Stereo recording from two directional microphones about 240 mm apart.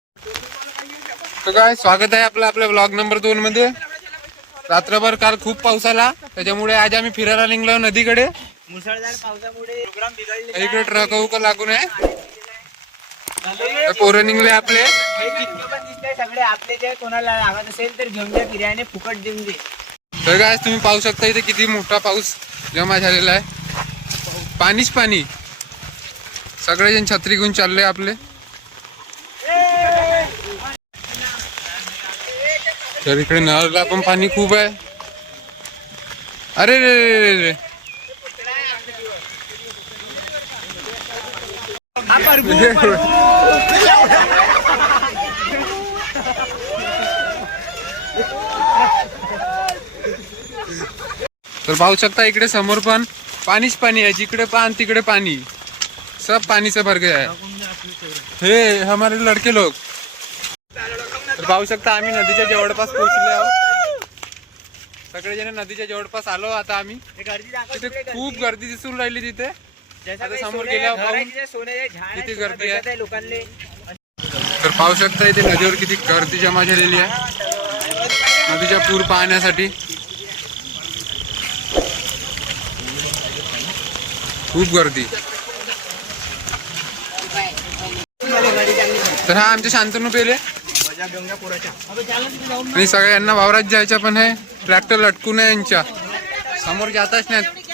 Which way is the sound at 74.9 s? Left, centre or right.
Right.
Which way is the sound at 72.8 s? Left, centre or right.
Left.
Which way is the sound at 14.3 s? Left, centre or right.
Right.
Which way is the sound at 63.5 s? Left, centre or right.
Centre.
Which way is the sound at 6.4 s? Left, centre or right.
Centre.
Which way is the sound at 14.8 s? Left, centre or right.
Centre.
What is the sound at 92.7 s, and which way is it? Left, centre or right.
Speech, centre.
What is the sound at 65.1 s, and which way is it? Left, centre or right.
Speech, centre.